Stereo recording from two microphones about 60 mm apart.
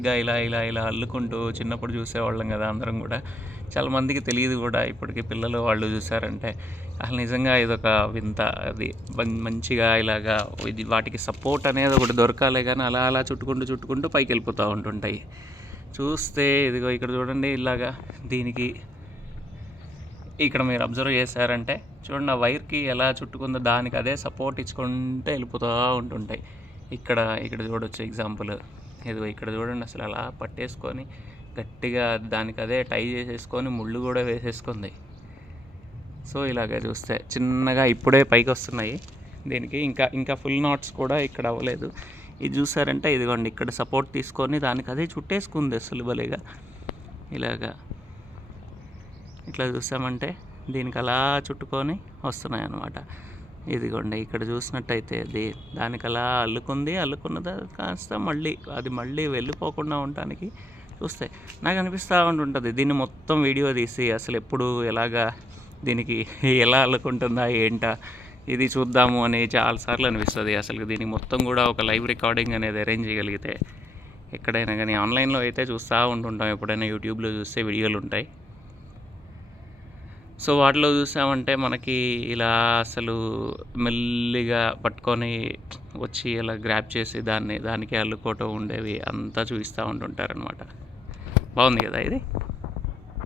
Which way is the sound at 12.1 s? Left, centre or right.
Right.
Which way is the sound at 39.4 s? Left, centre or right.
Right.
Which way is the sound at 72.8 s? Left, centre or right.
Right.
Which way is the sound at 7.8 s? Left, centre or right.
Centre.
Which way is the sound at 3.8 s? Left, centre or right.
Right.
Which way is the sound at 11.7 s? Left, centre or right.
Right.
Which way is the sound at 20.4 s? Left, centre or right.
Right.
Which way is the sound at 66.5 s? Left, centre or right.
Right.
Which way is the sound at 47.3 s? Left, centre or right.
Centre.